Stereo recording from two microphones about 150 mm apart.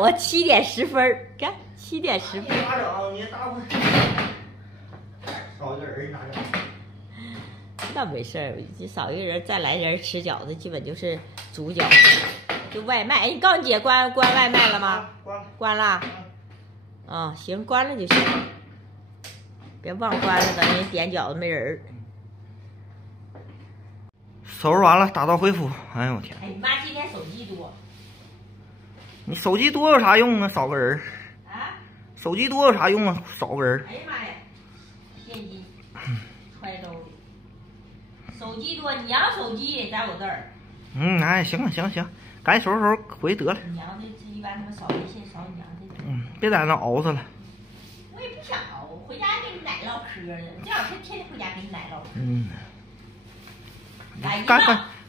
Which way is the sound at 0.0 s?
15° right (ahead or behind).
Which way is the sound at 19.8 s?
15° right (ahead or behind).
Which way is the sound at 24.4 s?
5° right (ahead or behind).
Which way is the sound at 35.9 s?
15° right (ahead or behind).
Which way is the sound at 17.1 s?
30° right (ahead or behind).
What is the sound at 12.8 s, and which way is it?
Speech, 20° right (ahead or behind).